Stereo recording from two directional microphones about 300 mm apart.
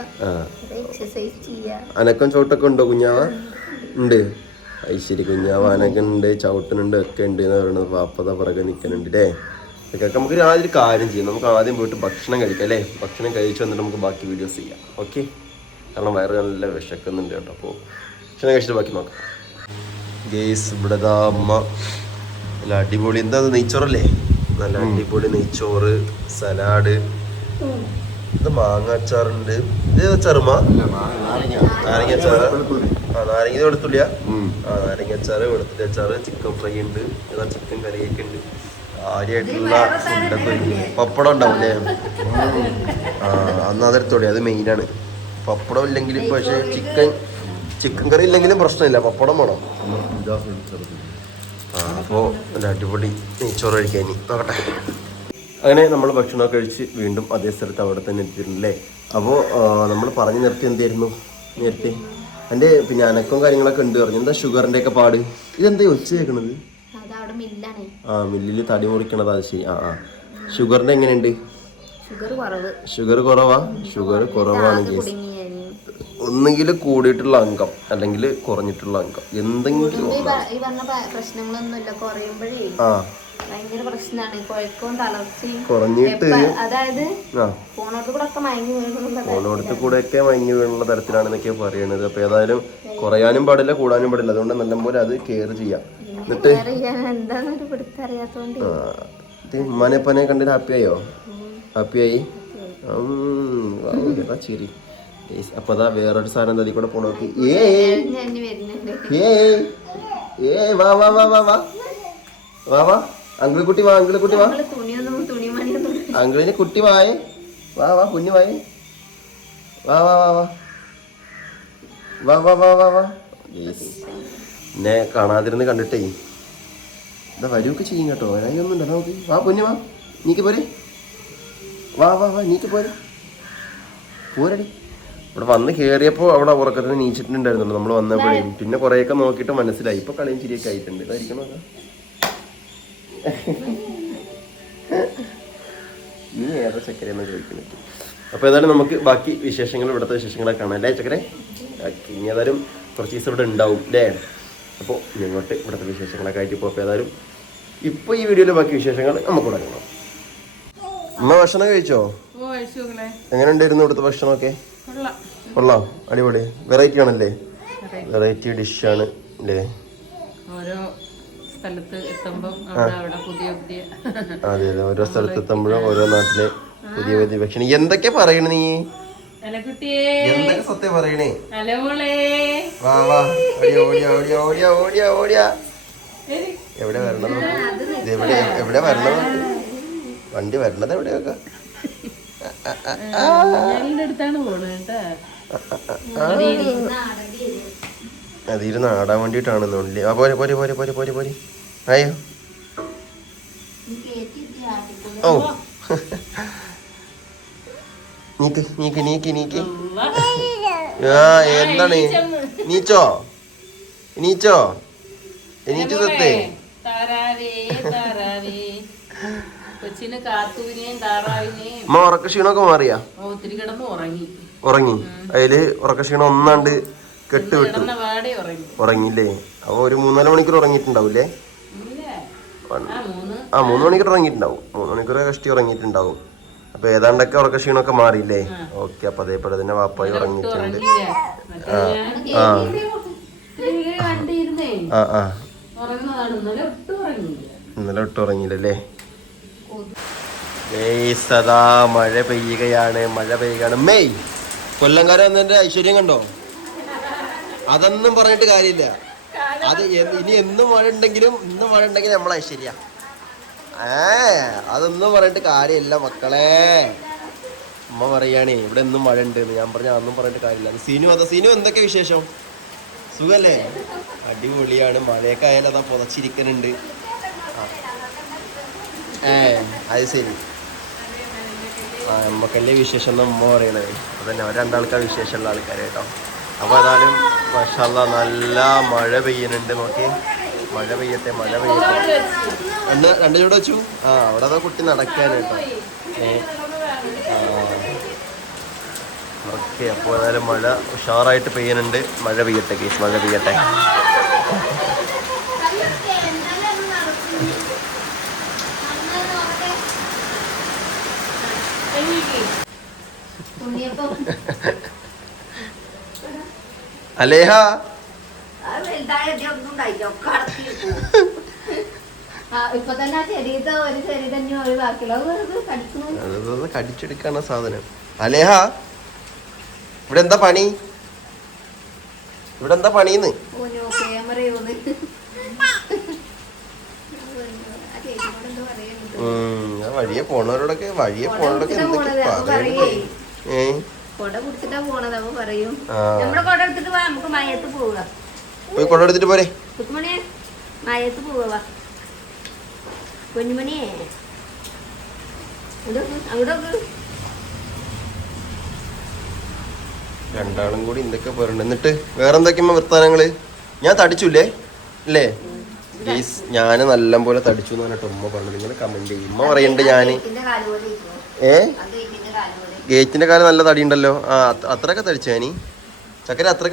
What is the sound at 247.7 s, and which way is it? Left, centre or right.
Speech, centre.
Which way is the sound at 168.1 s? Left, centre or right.
Centre.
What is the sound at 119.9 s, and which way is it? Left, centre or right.
Speech, centre.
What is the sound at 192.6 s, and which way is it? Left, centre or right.
Speech, centre.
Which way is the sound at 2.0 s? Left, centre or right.
Centre.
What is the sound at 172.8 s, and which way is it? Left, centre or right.
Speech, centre.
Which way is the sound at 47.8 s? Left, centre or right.
Centre.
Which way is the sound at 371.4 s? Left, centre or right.
Centre.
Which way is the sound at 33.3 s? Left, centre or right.
Centre.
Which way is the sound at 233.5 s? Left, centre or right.
Centre.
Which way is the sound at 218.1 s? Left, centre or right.
Left.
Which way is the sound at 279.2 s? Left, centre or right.
Centre.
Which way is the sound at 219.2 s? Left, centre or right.
Centre.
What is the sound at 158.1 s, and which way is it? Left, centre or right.
A man's voice, centre.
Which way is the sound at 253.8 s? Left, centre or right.
Centre.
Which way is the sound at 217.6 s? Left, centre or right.
Centre.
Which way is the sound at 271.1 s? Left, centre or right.
Right.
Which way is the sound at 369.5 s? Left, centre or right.
Centre.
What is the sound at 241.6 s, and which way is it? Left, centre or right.
Speech, centre.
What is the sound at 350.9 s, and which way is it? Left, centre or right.
Speech, centre.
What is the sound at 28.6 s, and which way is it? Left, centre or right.
A man's voice, centre.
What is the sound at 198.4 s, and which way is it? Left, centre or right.
Speech, centre.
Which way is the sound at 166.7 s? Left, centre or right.
Centre.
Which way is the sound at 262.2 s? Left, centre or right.
Centre.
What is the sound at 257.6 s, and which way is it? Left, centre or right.
A man's voice, right.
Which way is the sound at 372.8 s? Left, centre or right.
Centre.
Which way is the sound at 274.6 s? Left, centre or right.
Right.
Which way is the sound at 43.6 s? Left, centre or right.
Centre.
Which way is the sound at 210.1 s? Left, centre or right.
Centre.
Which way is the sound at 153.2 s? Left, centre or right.
Centre.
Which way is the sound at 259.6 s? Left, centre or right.
Centre.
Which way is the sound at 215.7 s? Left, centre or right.
Centre.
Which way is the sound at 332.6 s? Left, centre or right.
Centre.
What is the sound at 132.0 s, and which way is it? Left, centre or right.
Speech, centre.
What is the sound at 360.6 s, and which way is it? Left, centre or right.
A man's voice, centre.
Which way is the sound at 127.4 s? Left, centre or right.
Centre.